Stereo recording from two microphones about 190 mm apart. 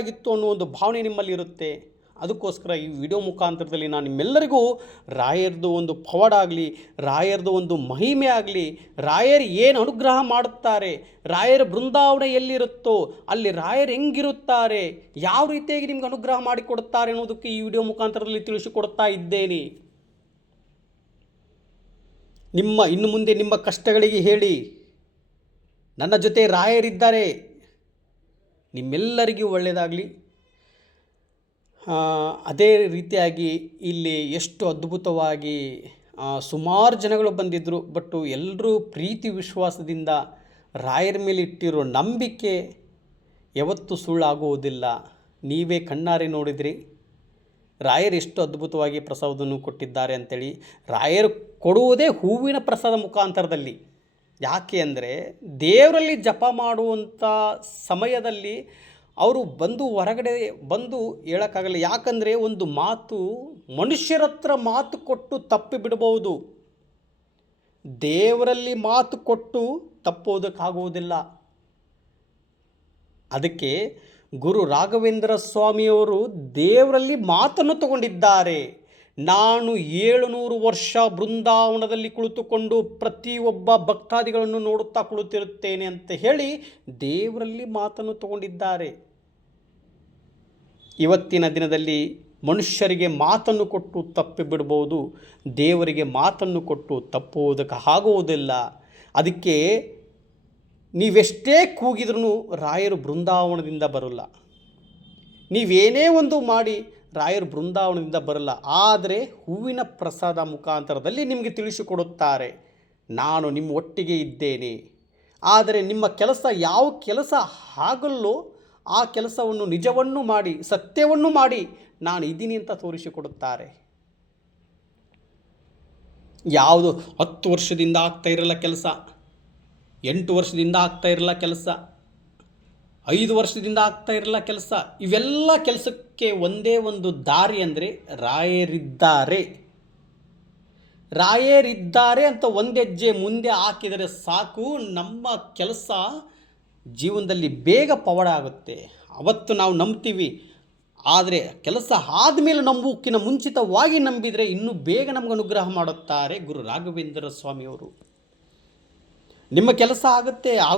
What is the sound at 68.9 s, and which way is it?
Speech, 25° right (ahead or behind).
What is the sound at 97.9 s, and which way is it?
A man's voice, 35° right (ahead or behind).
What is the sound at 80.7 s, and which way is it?
Speech, 70° right (ahead or behind).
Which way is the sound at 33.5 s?
15° right (ahead or behind).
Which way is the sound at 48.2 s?
35° right (ahead or behind).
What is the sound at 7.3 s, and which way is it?
A man's voice, 35° right (ahead or behind).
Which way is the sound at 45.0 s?
35° right (ahead or behind).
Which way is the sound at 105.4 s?
15° right (ahead or behind).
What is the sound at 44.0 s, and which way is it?
Speech, 15° right (ahead or behind).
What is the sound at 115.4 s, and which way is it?
A man's voice, 20° right (ahead or behind).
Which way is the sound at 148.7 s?
30° right (ahead or behind).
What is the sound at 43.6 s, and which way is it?
Speech, 35° right (ahead or behind).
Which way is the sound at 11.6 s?
30° right (ahead or behind).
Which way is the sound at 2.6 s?
15° right (ahead or behind).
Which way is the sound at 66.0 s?
30° right (ahead or behind).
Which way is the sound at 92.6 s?
15° right (ahead or behind).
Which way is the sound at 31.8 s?
25° right (ahead or behind).